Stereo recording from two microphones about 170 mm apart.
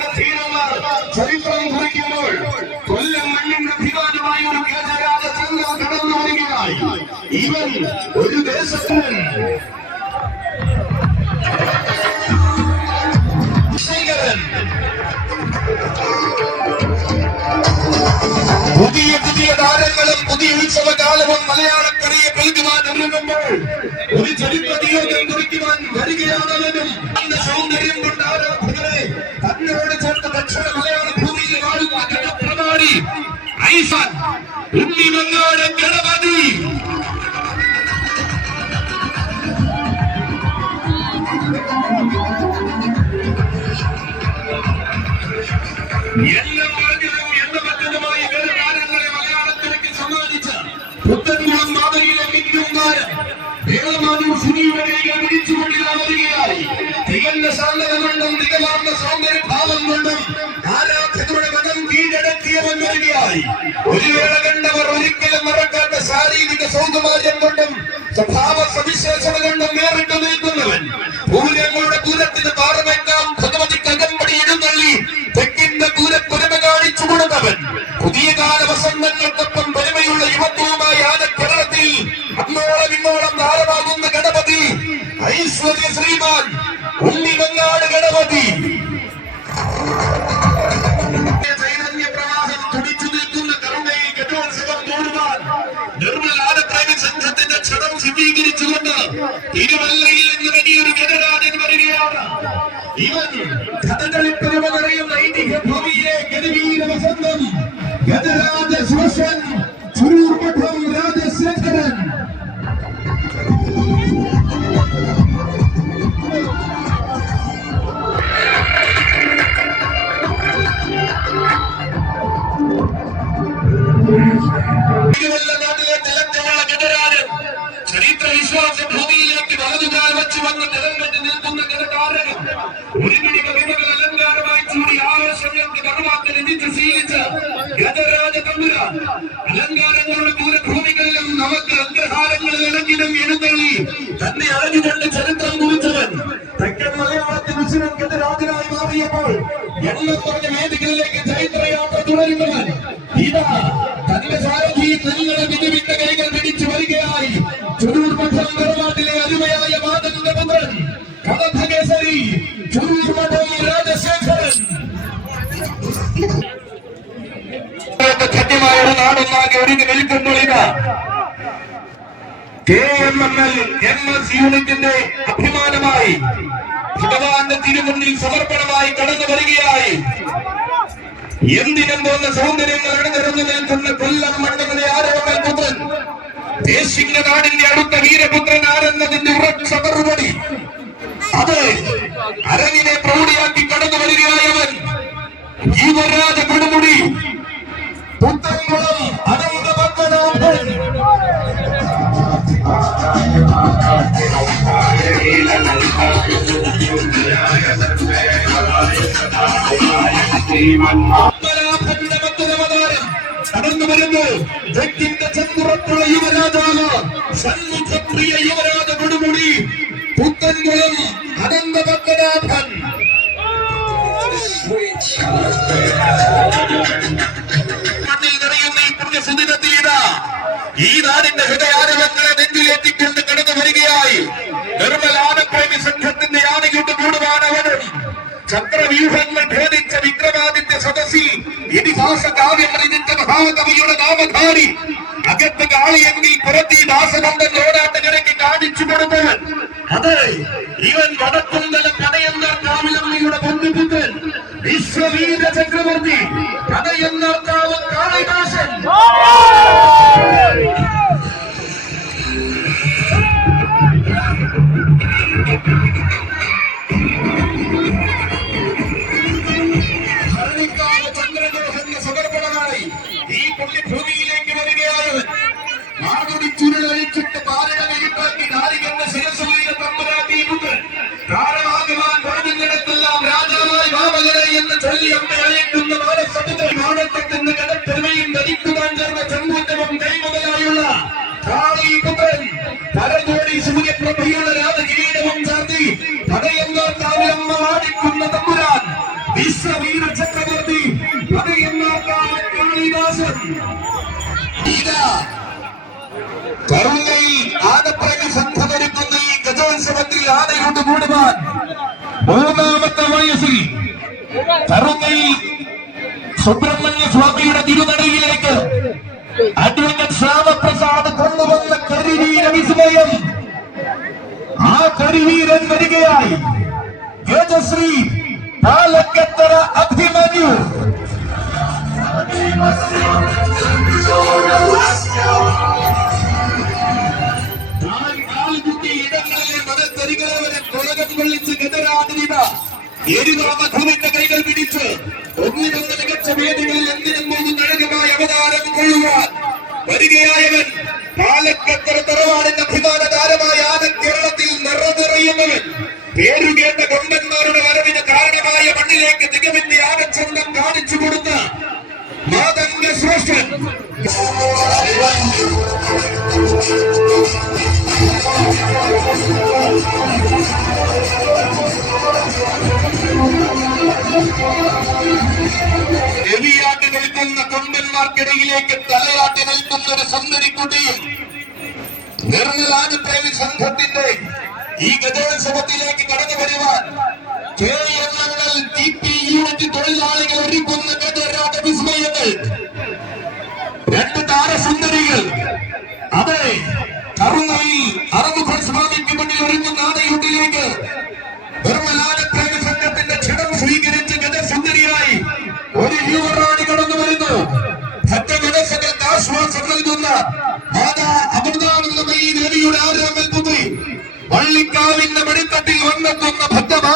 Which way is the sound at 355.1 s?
50° right (ahead or behind).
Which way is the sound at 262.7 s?
10° right (ahead or behind).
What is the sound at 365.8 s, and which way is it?
Music, 10° right (ahead or behind).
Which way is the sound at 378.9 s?
30° left (ahead or behind).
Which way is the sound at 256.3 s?
Centre (ahead or behind).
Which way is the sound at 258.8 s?
25° right (ahead or behind).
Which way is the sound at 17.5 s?
20° left (ahead or behind).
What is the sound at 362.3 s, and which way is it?
Music, 45° right (ahead or behind).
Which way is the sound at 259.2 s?
15° right (ahead or behind).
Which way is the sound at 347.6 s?
50° right (ahead or behind).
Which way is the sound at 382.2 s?
30° left (ahead or behind).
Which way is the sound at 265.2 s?
10° left (ahead or behind).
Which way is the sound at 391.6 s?
35° left (ahead or behind).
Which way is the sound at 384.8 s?
35° left (ahead or behind).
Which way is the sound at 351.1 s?
50° right (ahead or behind).